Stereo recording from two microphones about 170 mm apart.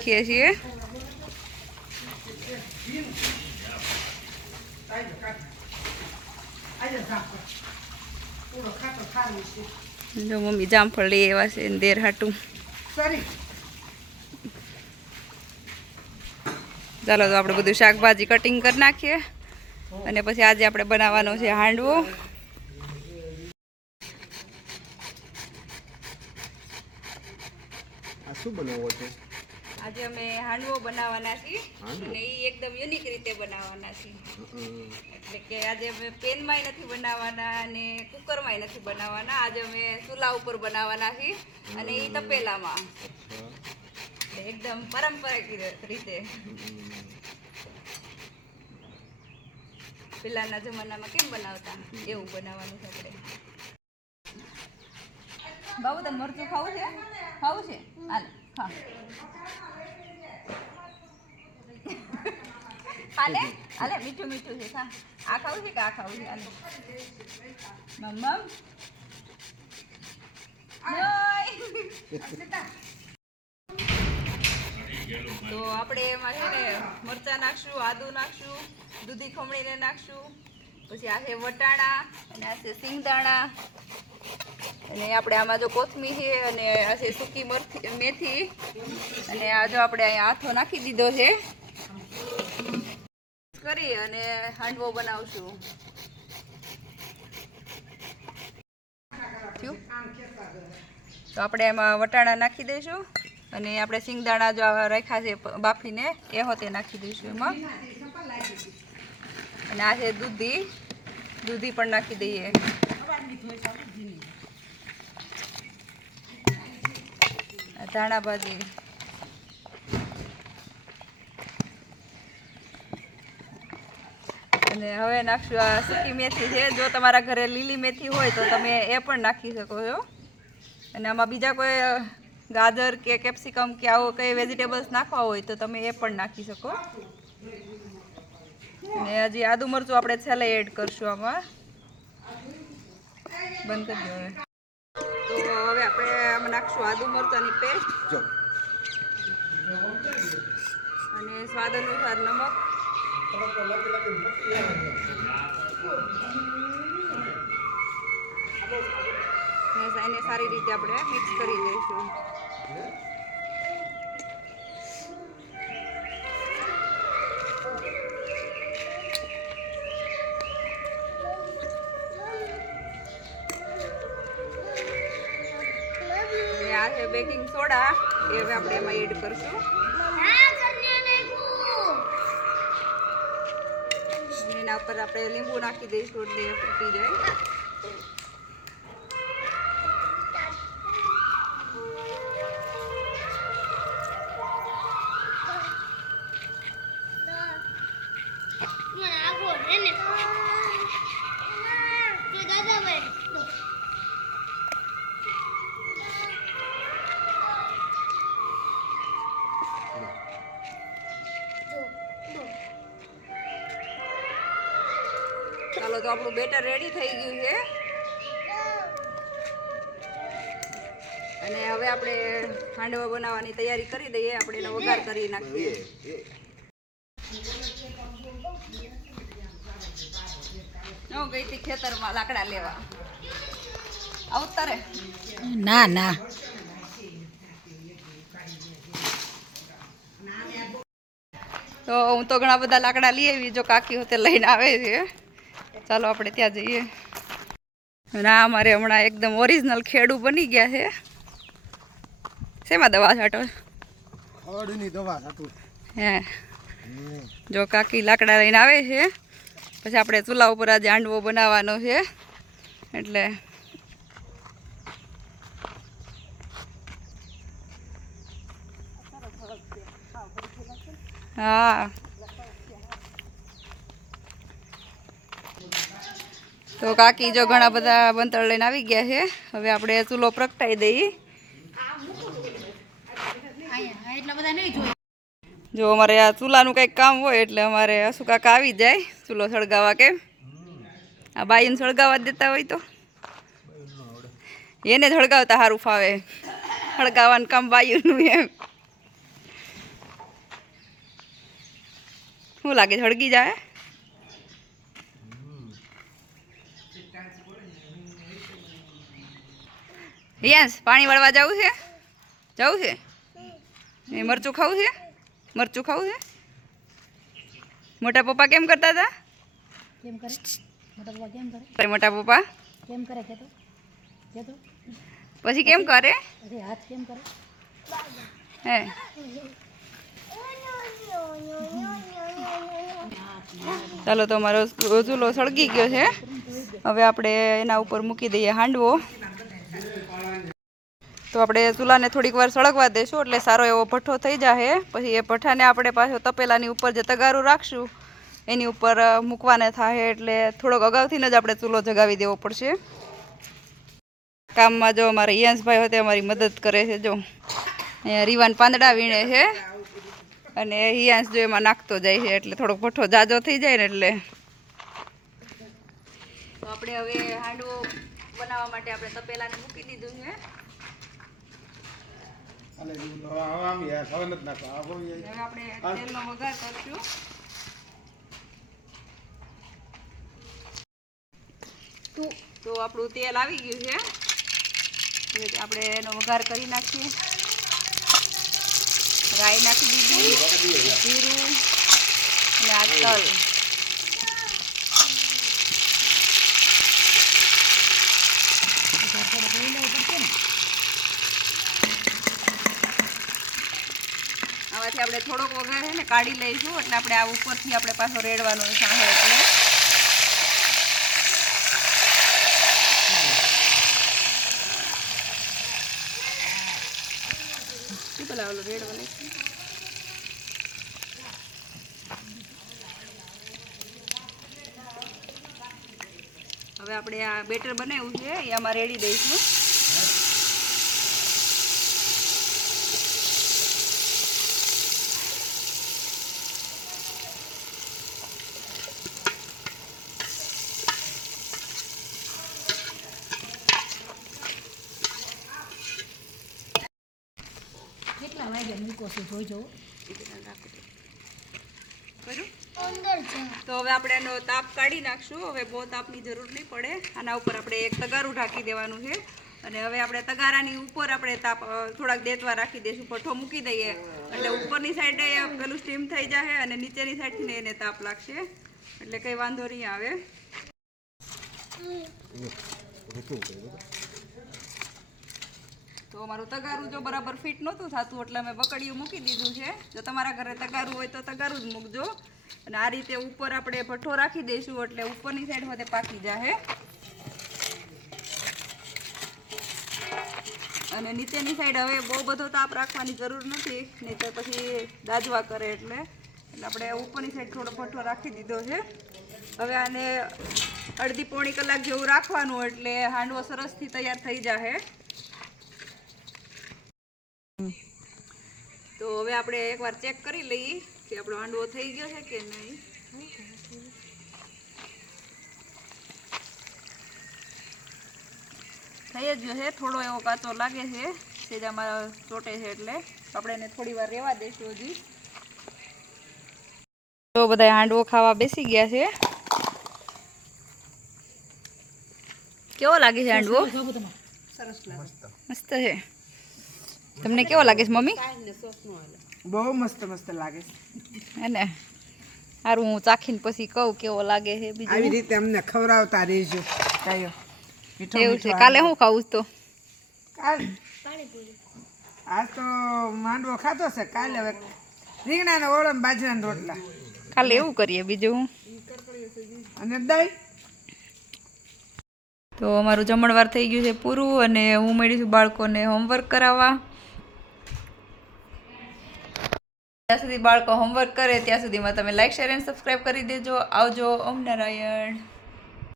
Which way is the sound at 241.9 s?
5° left (ahead or behind).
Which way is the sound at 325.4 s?
5° left (ahead or behind).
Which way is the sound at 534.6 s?
70° left (ahead or behind).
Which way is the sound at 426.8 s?
5° left (ahead or behind).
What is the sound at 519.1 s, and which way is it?
Speech, 10° right (ahead or behind).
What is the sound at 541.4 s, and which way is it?
Speech, centre (ahead or behind).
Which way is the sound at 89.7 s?
15° right (ahead or behind).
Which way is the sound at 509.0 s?
5° left (ahead or behind).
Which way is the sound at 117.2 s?
45° left (ahead or behind).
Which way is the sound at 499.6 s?
15° right (ahead or behind).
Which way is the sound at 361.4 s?
5° left (ahead or behind).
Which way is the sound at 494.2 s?
Centre (ahead or behind).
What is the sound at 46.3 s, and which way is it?
Rub, centre (ahead or behind).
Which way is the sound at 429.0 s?
10° left (ahead or behind).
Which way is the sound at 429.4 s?
15° left (ahead or behind).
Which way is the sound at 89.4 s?
5° left (ahead or behind).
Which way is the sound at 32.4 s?
45° left (ahead or behind).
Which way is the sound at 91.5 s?
60° right (ahead or behind).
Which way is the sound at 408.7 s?
Centre (ahead or behind).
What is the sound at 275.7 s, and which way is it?
Music, 30° left (ahead or behind).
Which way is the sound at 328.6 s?
5° left (ahead or behind).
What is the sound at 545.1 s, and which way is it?
Speech, 70° right (ahead or behind).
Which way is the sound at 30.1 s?
30° left (ahead or behind).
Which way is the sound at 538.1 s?
50° left (ahead or behind).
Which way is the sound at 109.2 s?
90° left.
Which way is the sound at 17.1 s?
Centre (ahead or behind).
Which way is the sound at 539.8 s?
20° left (ahead or behind).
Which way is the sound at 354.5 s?
5° left (ahead or behind).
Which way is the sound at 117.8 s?
15° left (ahead or behind).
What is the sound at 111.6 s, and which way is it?
A woman's voice, centre (ahead or behind).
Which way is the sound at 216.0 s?
25° left (ahead or behind).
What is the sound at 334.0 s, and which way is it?
Speech, 5° left (ahead or behind).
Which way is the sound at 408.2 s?
5° right (ahead or behind).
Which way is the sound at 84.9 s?
30° left (ahead or behind).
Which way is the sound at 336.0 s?
5° left (ahead or behind).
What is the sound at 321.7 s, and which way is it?
Speech, 10° left (ahead or behind).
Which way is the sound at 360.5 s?
15° left (ahead or behind).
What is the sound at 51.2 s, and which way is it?
A woman's voice, 15° left (ahead or behind).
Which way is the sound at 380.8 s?
25° left (ahead or behind).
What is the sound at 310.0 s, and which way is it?
Speech, 5° left (ahead or behind).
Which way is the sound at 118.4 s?
35° left (ahead or behind).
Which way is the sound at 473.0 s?
45° right (ahead or behind).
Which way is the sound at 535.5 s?
Centre (ahead or behind).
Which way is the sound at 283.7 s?
90° left.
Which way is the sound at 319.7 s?
10° left (ahead or behind).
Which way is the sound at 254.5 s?
20° left (ahead or behind).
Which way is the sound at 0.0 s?
Centre (ahead or behind).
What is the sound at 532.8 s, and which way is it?
Speech, 5° left (ahead or behind).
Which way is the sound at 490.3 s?
10° left (ahead or behind).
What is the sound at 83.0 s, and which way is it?
A woman's voice, 15° left (ahead or behind).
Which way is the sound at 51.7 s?
Centre (ahead or behind).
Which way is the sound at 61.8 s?
15° left (ahead or behind).